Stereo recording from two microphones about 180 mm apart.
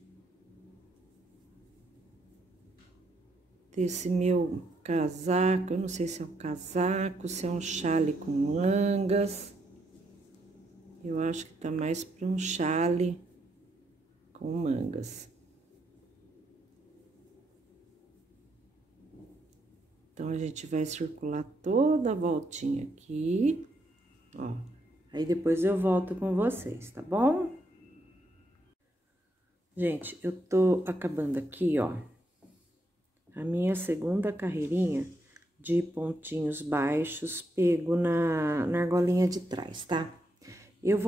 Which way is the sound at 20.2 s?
40° right (ahead or behind).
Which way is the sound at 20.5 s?
40° right (ahead or behind).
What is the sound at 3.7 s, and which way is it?
Speech, 40° right (ahead or behind).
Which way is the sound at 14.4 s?
40° right (ahead or behind).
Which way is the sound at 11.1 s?
45° right (ahead or behind).